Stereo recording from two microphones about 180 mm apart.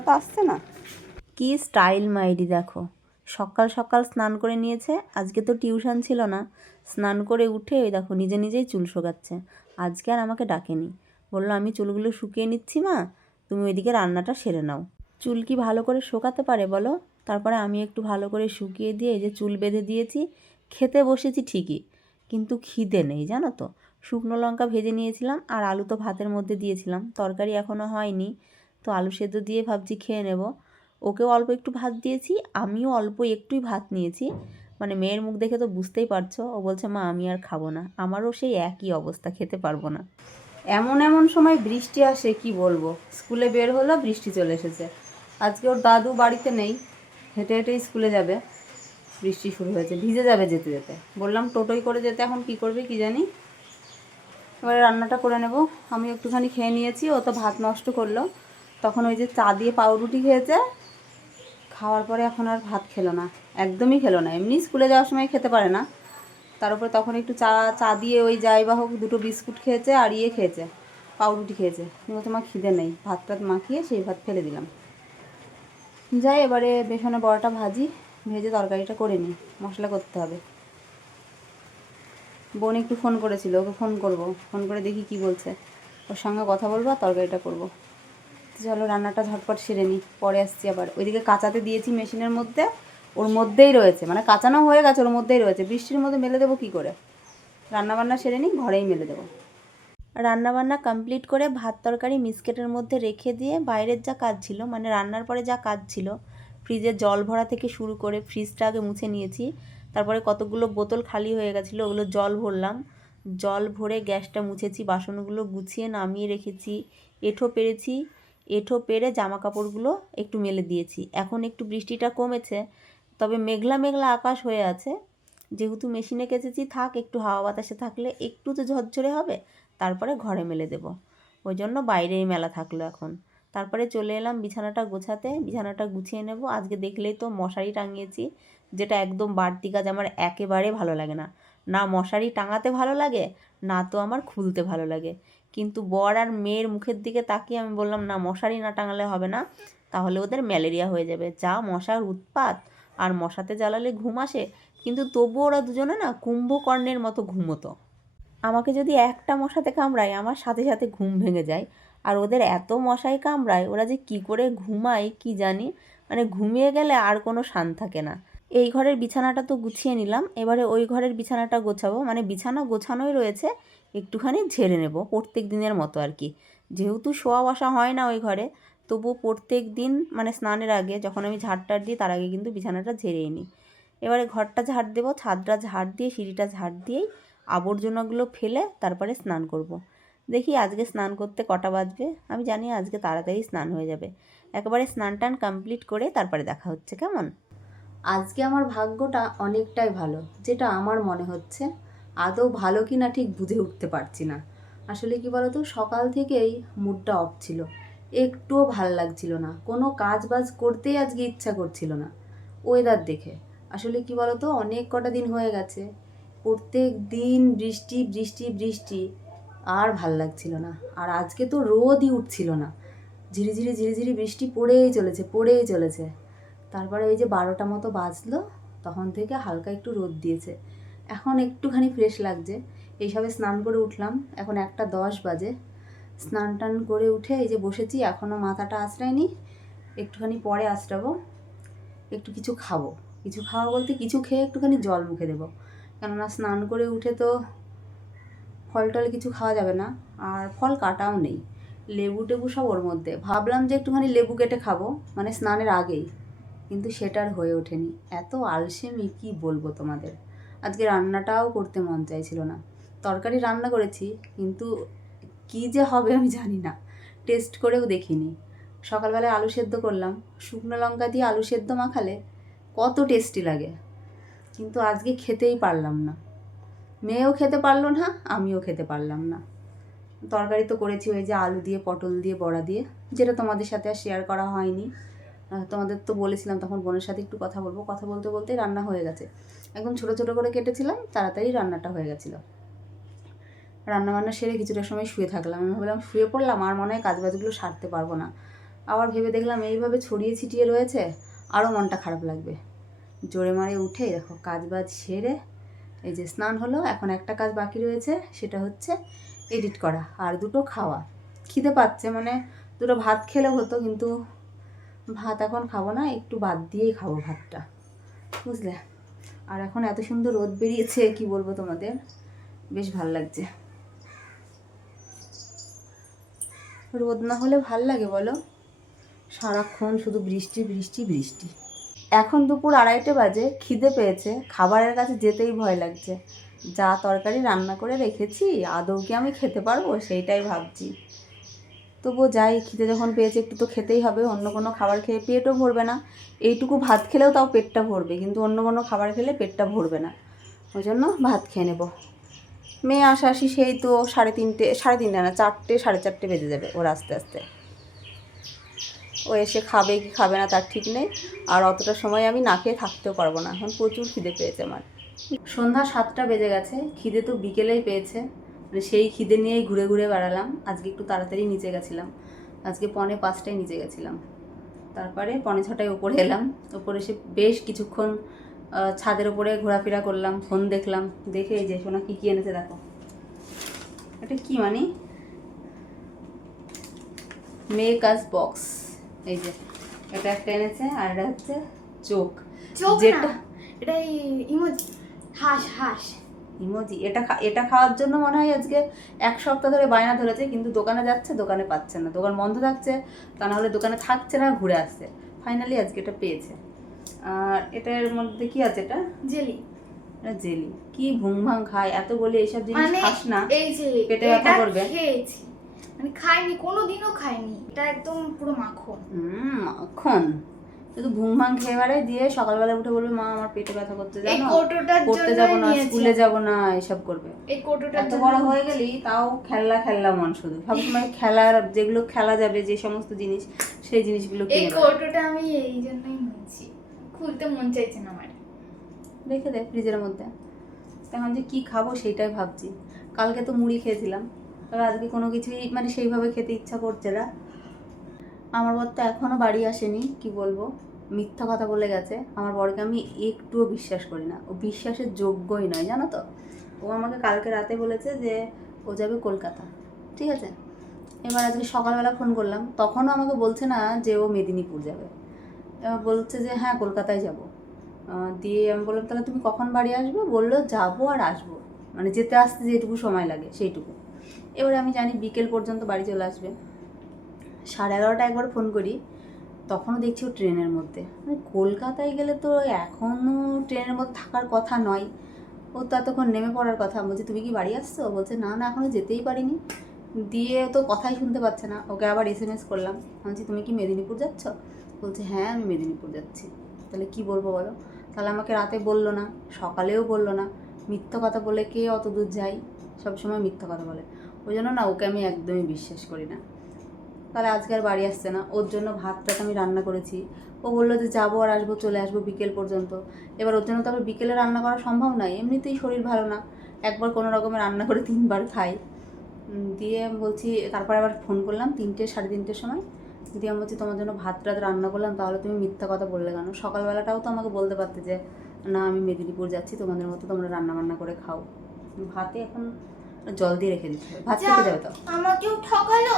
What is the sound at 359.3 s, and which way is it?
A woman's voice, 5° left (ahead or behind).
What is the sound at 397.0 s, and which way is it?
A woman's voice, centre (ahead or behind).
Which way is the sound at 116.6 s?
5° right (ahead or behind).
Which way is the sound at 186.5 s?
10° right (ahead or behind).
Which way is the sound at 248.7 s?
Centre (ahead or behind).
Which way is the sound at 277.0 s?
Centre (ahead or behind).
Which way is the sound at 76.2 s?
10° left (ahead or behind).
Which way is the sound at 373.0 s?
5° left (ahead or behind).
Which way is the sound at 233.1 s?
5° right (ahead or behind).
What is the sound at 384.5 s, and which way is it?
Speech, 5° right (ahead or behind).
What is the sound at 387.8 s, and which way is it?
Speech, 5° left (ahead or behind).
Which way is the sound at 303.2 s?
Centre (ahead or behind).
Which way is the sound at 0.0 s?
5° right (ahead or behind).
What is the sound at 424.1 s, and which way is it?
A woman's voice, 5° right (ahead or behind).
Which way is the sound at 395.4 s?
10° right (ahead or behind).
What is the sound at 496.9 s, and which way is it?
A woman's voice, 5° left (ahead or behind).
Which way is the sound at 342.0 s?
5° left (ahead or behind).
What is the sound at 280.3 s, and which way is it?
Speech, centre (ahead or behind).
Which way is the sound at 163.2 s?
10° right (ahead or behind).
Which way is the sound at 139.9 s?
5° right (ahead or behind).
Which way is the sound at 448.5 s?
10° left (ahead or behind).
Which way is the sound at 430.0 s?
Centre (ahead or behind).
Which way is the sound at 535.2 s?
10° right (ahead or behind).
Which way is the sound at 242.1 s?
Centre (ahead or behind).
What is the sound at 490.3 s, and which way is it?
A woman's voice, 5° left (ahead or behind).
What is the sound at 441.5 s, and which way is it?
A woman's voice, 5° left (ahead or behind).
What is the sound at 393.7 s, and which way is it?
A woman's voice, 10° right (ahead or behind).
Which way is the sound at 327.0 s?
Centre (ahead or behind).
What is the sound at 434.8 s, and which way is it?
A woman's voice, 10° right (ahead or behind).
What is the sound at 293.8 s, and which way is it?
Speech, centre (ahead or behind).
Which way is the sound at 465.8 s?
Centre (ahead or behind).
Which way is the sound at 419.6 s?
10° left (ahead or behind).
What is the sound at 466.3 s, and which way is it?
A woman's voice, centre (ahead or behind).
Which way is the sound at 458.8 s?
5° left (ahead or behind).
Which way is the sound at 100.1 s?
10° right (ahead or behind).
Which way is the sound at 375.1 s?
Centre (ahead or behind).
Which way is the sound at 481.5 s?
Centre (ahead or behind).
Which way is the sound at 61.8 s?
5° left (ahead or behind).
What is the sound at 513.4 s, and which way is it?
A woman's voice, 5° left (ahead or behind).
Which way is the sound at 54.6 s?
10° left (ahead or behind).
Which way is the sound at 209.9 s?
Centre (ahead or behind).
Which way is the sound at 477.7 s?
5° left (ahead or behind).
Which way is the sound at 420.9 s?
Centre (ahead or behind).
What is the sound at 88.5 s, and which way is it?
Speech, 5° left (ahead or behind).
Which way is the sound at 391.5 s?
10° right (ahead or behind).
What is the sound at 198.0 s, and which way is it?
A woman's voice, 5° left (ahead or behind).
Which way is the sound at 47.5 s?
5° left (ahead or behind).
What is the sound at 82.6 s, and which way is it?
A woman's voice, 5° left (ahead or behind).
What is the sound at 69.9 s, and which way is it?
Speech, 5° left (ahead or behind).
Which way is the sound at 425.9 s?
5° left (ahead or behind).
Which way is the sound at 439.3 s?
5° left (ahead or behind).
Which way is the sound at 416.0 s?
10° right (ahead or behind).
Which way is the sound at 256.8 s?
Centre (ahead or behind).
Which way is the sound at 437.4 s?
10° right (ahead or behind).